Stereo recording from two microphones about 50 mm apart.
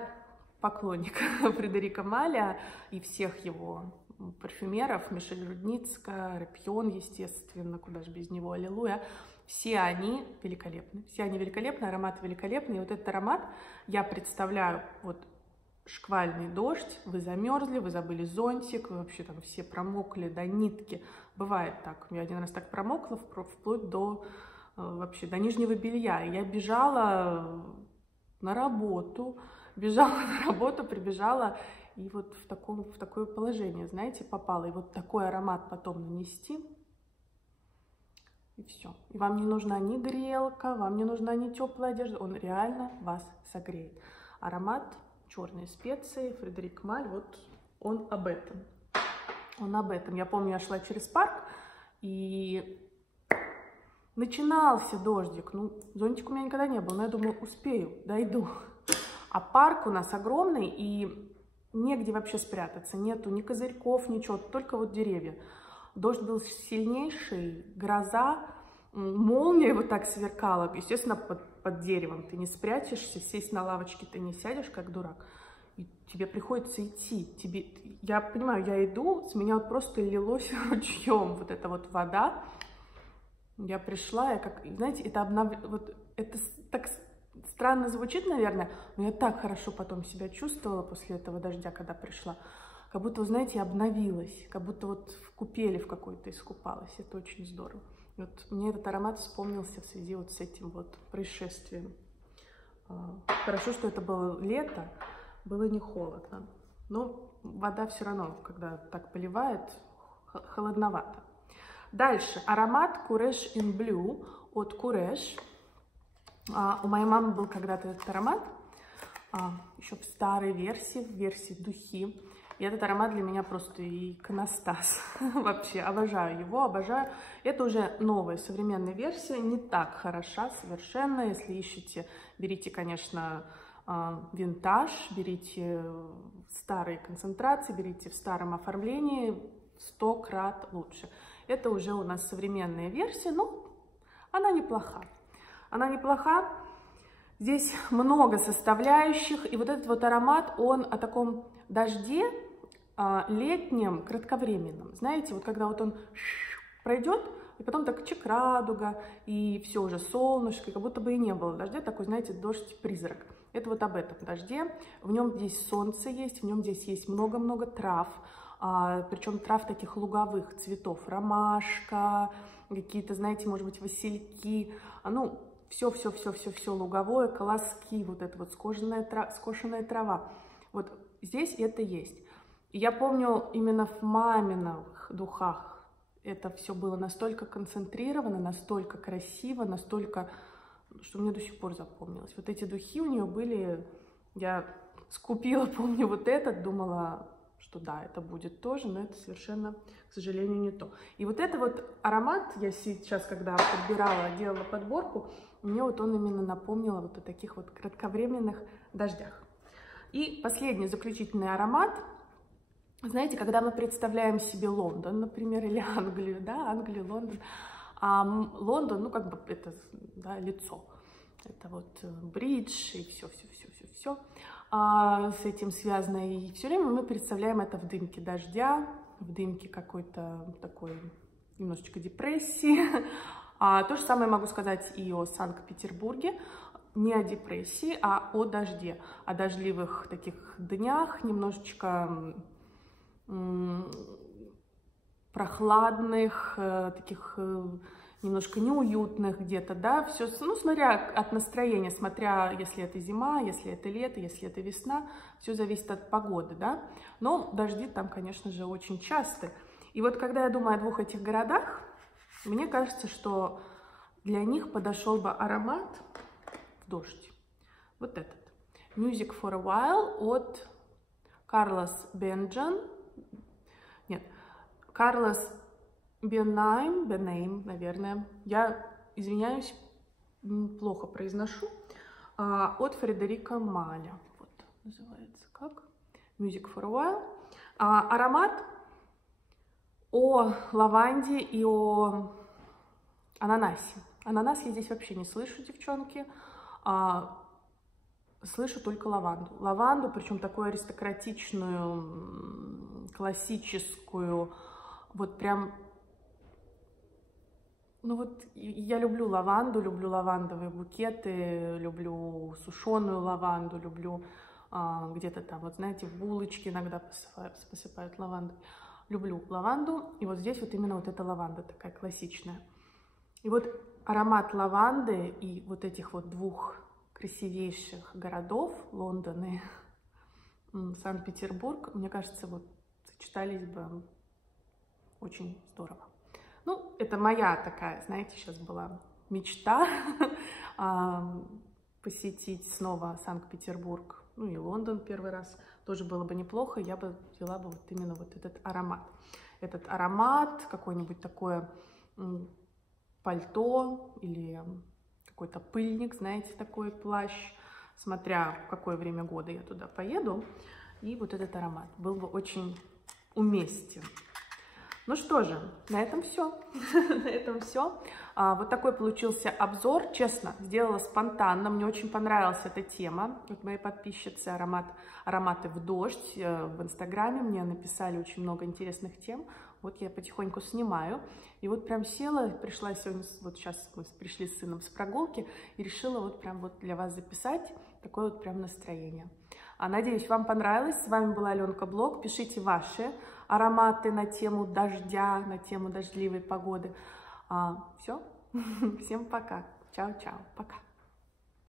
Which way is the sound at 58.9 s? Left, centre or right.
Right.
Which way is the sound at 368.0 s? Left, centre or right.
Right.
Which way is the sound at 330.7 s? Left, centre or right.
Right.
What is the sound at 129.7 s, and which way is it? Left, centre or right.
A woman's voice, right.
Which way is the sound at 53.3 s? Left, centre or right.
Centre.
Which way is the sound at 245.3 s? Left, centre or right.
Right.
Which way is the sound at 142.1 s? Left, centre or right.
Right.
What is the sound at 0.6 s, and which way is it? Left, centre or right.
A woman's voice, right.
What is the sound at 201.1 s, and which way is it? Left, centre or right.
A woman's voice, right.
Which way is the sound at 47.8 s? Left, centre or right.
Right.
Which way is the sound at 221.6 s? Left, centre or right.
Right.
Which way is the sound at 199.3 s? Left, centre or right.
Centre.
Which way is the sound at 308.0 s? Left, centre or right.
Right.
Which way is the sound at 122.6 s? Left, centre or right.
Right.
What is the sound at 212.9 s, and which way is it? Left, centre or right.
A woman's voice, right.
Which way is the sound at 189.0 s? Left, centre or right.
Right.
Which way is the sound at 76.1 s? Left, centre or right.
Right.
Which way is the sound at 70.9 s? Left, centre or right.
Right.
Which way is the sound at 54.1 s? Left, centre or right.
Right.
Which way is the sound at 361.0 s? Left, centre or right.
Centre.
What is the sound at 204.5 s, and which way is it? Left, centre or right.
A woman's voice, centre.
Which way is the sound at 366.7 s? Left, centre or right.
Centre.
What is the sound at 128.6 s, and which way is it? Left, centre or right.
A woman's voice, centre.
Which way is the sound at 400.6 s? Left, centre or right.
Right.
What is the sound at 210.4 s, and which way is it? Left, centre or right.
A woman's voice, right.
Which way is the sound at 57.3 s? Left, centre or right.
Right.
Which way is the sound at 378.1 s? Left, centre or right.
Right.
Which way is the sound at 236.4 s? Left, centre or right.
Right.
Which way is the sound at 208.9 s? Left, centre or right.
Centre.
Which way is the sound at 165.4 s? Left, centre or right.
Right.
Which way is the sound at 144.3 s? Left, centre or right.
Right.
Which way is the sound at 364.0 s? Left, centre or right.
Centre.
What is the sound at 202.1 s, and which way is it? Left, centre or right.
Speech, centre.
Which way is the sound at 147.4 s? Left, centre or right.
Right.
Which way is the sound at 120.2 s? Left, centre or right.
Right.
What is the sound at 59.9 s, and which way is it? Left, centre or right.
A woman's voice, right.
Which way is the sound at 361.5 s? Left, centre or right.
Right.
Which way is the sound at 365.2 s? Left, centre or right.
Right.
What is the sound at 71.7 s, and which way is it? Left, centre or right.
A woman's voice, right.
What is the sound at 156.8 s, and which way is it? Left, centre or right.
A woman's voice, right.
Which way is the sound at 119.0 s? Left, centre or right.
Right.